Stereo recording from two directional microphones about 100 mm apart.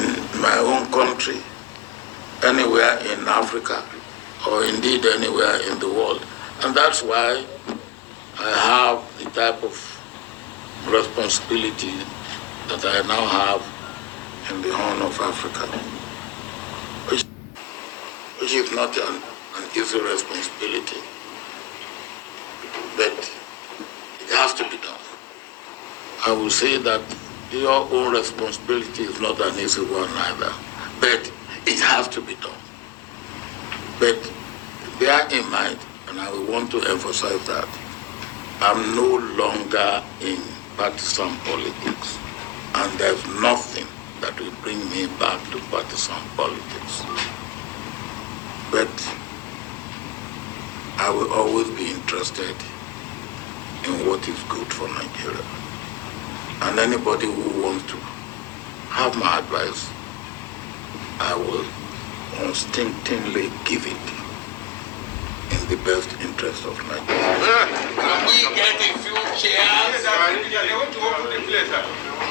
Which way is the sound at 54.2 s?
20° left (ahead or behind).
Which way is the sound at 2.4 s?
30° left (ahead or behind).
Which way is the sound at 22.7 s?
25° left (ahead or behind).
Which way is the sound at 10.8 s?
20° left (ahead or behind).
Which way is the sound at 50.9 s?
20° left (ahead or behind).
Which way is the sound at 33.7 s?
30° left (ahead or behind).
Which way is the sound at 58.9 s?
20° left (ahead or behind).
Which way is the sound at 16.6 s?
10° left (ahead or behind).